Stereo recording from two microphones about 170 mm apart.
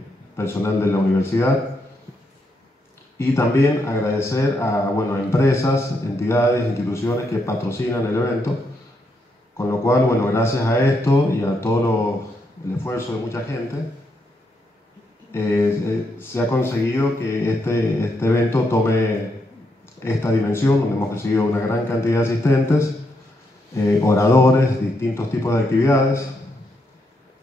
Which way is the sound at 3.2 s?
15° left (ahead or behind).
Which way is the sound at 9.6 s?
15° left (ahead or behind).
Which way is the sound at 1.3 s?
15° left (ahead or behind).